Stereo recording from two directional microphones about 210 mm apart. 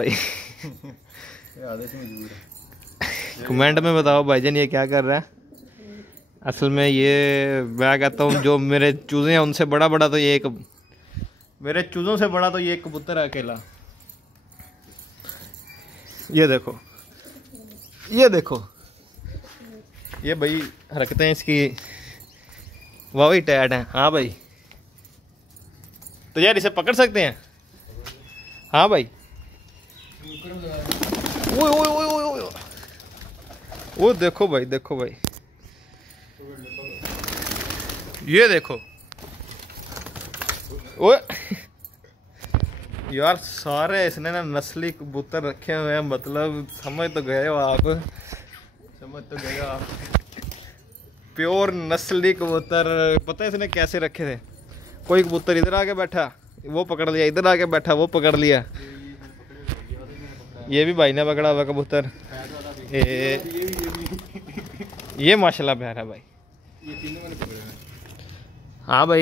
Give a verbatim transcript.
Comment में बताओ भाईजान ये क्या कर रहा है। असल में ये मैं कहता हूँ जो मेरे चूज़े हैं उनसे बड़ा बड़ा तो ये एक मेरे चूज़ों से बड़ा तो ये एक कबूतर है अकेला। ये देखो ये देखो ये भाई हरकतें इसकी वाह ही टैट हैं। हाँ भाई तो यार इसे पकड़ सकते हैं। हाँ भाई ओए ओए ओए ओए ओए वो देखो भाई देखो भाई ये देखो ओए यार सारे इसने ना नस्ली कबूतर रखे हुए हैं। मतलब समझ तो गए हो आप समझ तो गए हो आप प्योर नस्ली कबूतर। पता है इसने कैसे रखे थे। कोई कबूतर इधर आके बैठा वो पकड़ लिया, इधर आके बैठा वो पकड़ लिया। ये भी भाई ने पकड़ा हुआ कबूतर। ये, ये माशाल्लाह प्यारा भाई। हाँ भाई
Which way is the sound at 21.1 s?
40° left (ahead or behind).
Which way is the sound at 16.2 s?
15° right (ahead or behind).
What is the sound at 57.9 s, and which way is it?
Speech, 20° left (ahead or behind).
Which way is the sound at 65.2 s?
5° left (ahead or behind).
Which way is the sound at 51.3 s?
Centre (ahead or behind).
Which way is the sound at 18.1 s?
15° right (ahead or behind).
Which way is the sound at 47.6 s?
25° left (ahead or behind).